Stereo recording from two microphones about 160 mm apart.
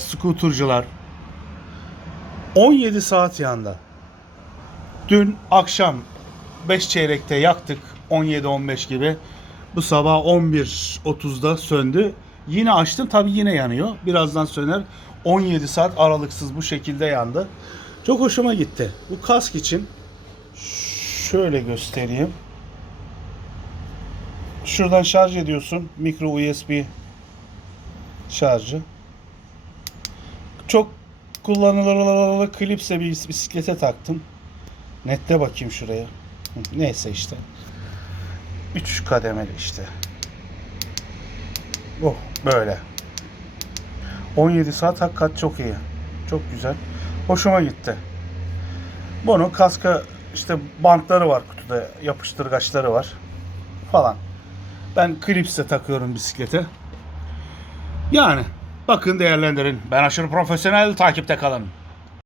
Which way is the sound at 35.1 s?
50° right (ahead or behind).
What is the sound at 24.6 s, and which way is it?
Speech, 60° right (ahead or behind).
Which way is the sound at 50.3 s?
10° right (ahead or behind).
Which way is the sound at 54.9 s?
5° right (ahead or behind).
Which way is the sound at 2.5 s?
30° right (ahead or behind).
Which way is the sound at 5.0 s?
5° right (ahead or behind).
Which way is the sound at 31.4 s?
55° right (ahead or behind).